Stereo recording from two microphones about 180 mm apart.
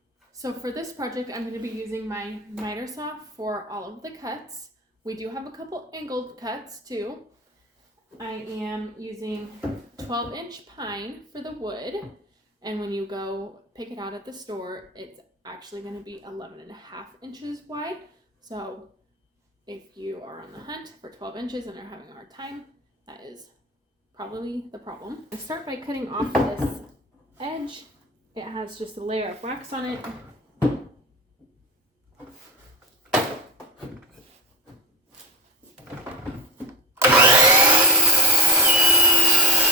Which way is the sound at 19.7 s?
25° right (ahead or behind).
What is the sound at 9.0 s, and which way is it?
A woman's voice, 20° right (ahead or behind).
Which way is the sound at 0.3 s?
20° right (ahead or behind).